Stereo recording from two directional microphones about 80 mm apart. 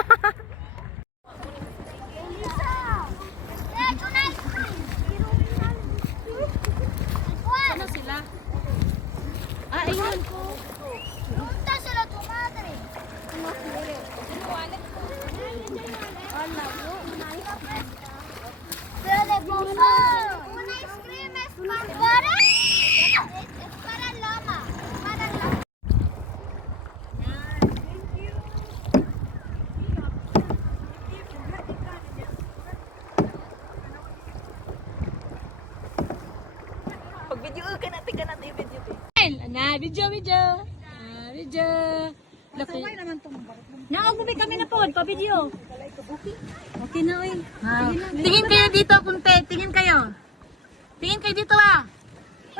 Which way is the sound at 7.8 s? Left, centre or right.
Right.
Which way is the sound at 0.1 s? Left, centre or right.
Centre.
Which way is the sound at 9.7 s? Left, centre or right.
Centre.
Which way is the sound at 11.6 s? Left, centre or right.
Centre.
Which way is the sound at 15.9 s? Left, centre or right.
Centre.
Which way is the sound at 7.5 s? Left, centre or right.
Centre.